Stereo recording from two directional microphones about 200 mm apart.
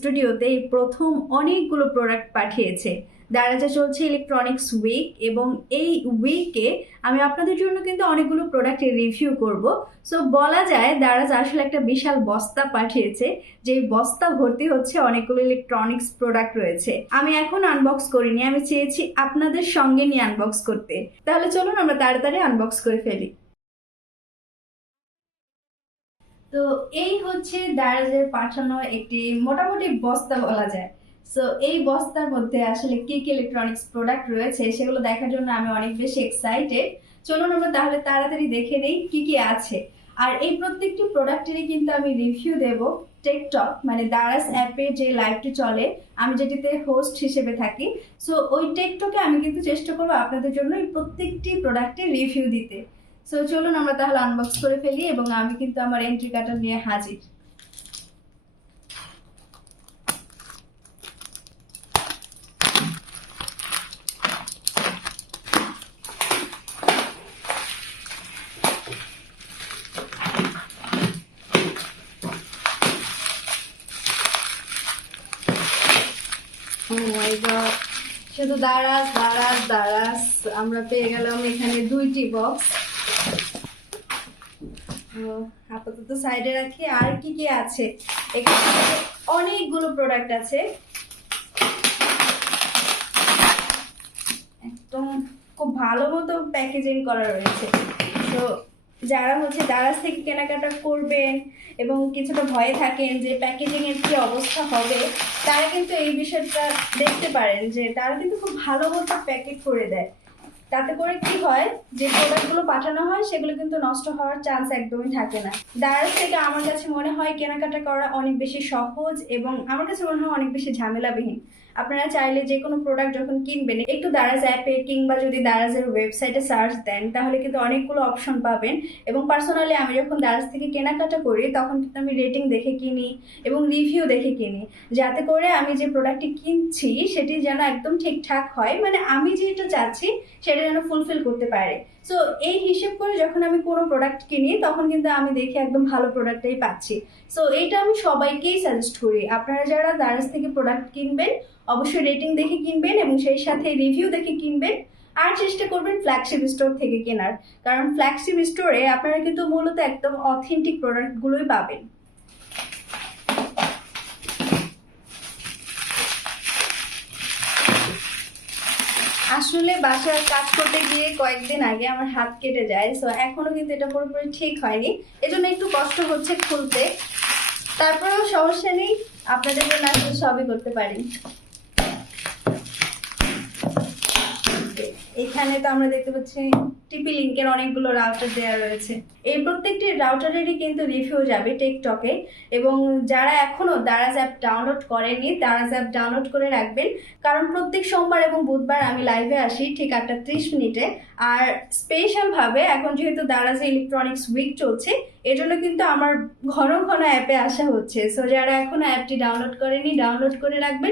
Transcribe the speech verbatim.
স্টুডিওতে প্রথম অনেকগুলো প্রোডাক্ট পাঠিয়েছে। দারাজে চলছে ইলেকট্রনিক্স উইক এবং এই উইকে আমি আপনাদের জন্য কিন্তু অনেকগুলো প্রোডাক্টের রিভিউ করব। সো বলা যায় দারাজ আসলে একটা বিশাল বস্তা পাঠিয়েছে, যে বস্তা ভর্তি হচ্ছে অনেকগুলো ইলেকট্রনিক্স প্রোডাক্ট রয়েছে। আমি এখন আনবক্স করিনি, আমি চেয়েছি আপনাদের সঙ্গে নিয়ে আনবক্স করতে। তাহলে চলুন আমরা তাড়াতাড়ি আনবক্স করে ফেলি। তো এই হচ্ছে দারাজের পাঠানো একটি মোটামুটি বস্তা বলা যায়। সো এই বস্তার মধ্যে আসলে কি কি ইলেকট্রনিক্স প্রোডাক্ট রয়েছে সেগুলো দেখার জন্য আমি অনেক বেশি এক্সাইটেড। চলুন আমরা তাহলে তাড়াতাড়ি দেখে নেই কি কি আছে। আর এই প্রত্যেকটি প্রোডাক্টেরই কিন্তু আমি রিভিউ দেব টেকটক, মানে দারাজ অ্যাপে যে লাইভটি চলে, আমি যেটিতে হোস্ট হিসেবে থাকি। সো ওই টেকটকে আমি কিন্তু চেষ্টা করবো আপনাদের জন্য এই প্রত্যেকটি প্রোডাক্টের রিভিউ দিতে। সো চলুন আমরা তাহলে আনবক্স করে ফেলি এবং আমি কিন্তু আমার এন্ট্রি কার্টার নিয়ে হাজির। শুধু দারাজ দারাজ দারাজ আমরা পেয়ে গেলাম এখানে দুইটি বক্স। আপাতত সাইডে রাখি। আর কি কি আছে এখানে? অনেকগুলো প্রোডাক্ট আছে, একদম খুব ভালো মতো প্যাকেজিং করা রয়েছে। তো যারা হচ্ছে দারাজ থেকে কেনাকাটা করবেন এবং কিছুটা ভয়ে থাকেন যে প্যাকেজিং এর কি অবস্থা হবে, তারা কিন্তু এই বিষয়টা দেখতে পারেন যে তারা কিন্তু খুব ভালো মতো প্যাকেট করে দেয়। তাতে করে কি হয়, যে প্রোডাক্টগুলো পাঠানো হয় সেগুলো কিন্তু নষ্ট হওয়ার চান্স একদমই থাকে না। দারাজ থেকে আমার কাছে মনে হয় কেনাকাটা করা অনেক বেশি সহজ এবং আমার কাছে মনে হয় অনেক বেশি ঝামেলাবিহীন। আপনারা চাইলে যে কোনো প্রোডাক্ট যখন কিনবেন একটু দারাজ অ্যাপে কিংবা যদি দারাজের ওয়েবসাইটে সার্চ দেন তাহলে কিন্তু অনেকগুলো অপশন পাবেন। এবং পার্সোনালি আমি যখন দারাজ থেকে কেনাকাটা করি তখন কিন্তু আমি রেটিং দেখে কিনি এবং রিভিউ দেখে কিনি, যাতে করে আমি যে প্রোডাক্টটি কিনছি সেটি যেন একদম ঠিকঠাক হয়, মানে আমি যেটা চাচ্ছি সেটা যেন ফুলফিল করতে পারে। সো এই হিসেব করে যখন আমি কোনো প্রোডাক্ট কিনি তখন কিন্তু আমি দেখি একদম ভালো প্রোডাক্টটাই পাচ্ছি। সো এইটা আমি সবাইকেই সাজেস্ট করি, আপনারা যারা দারাজ থেকে প্রোডাক্ট কিনবেন অবশ্যই রেটিং দেখে কিনবেন এবং সেই সাথে রিভিউ দেখে কিনবেন। আর চেষ্টা করবেন ফ্ল্যাগশিপ স্টোর থেকে কেনার, কারণ ফ্ল্যাগশিপ স্টোরে আপনারা কিন্তু মূলত একদম অথেন্টিক প্রোডাক্টগুলোই পাবেন। আসলে বাসার কাজ করতে গিয়ে কয়েকদিন আগে আমার হাত কেটে যায়, সো এখনো কিন্তু এটা পুরোপুরি ঠিক হয়নি, এজন্য একটু কষ্ট হচ্ছে খুলতে। তারপরেও সমস্যা নেই, আপনাদের জন্য আসলে সবই করতে পারি। এখানে তো আমরা দেখতে পাচ্ছি টিপি লিঙ্কের অনেকগুলো রাউটার দেওয়া রয়েছে। এই প্রত্যেকটি রাউটারেরই কিন্তু রিভিউ যাবে টেকটকে, এবং যারা এখনো দারাজ অ্যাপ ডাউনলোড করেননি দারাজ অ্যাপ ডাউনলোড করে রাখবেন, কারণ প্রত্যেক সোমবার এবং বুধবার আমি লাইভে আসি ঠিক আটটা ত্রিশ মিনিটে। আর স্পেশাল ভাবে এখন যেহেতু দারাজে ইলেকট্রনিক্স উইক চলছে, এজন্য কিন্তু আমার ঘন ঘন অ্যাপে আসা হচ্ছে। সো যারা এখনো অ্যাপটি ডাউনলোড করেনি ডাউনলোড করে রাখবেন।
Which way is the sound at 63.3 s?
15° left (ahead or behind).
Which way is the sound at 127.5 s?
20° left (ahead or behind).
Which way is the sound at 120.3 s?
20° left (ahead or behind).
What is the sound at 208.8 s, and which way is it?
A woman's voice, 20° left (ahead or behind).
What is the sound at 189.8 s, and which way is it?
A woman's voice, 20° left (ahead or behind).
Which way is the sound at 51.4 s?
15° left (ahead or behind).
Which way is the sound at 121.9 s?
20° left (ahead or behind).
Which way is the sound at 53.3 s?
20° left (ahead or behind).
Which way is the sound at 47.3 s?
20° left (ahead or behind).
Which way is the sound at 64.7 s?
20° left (ahead or behind).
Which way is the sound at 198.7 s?
20° left (ahead or behind).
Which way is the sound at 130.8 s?
15° left (ahead or behind).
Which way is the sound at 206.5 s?
20° left (ahead or behind).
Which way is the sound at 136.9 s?
20° left (ahead or behind).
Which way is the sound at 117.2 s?
20° left (ahead or behind).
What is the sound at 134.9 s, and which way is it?
A woman's voice, 20° left (ahead or behind).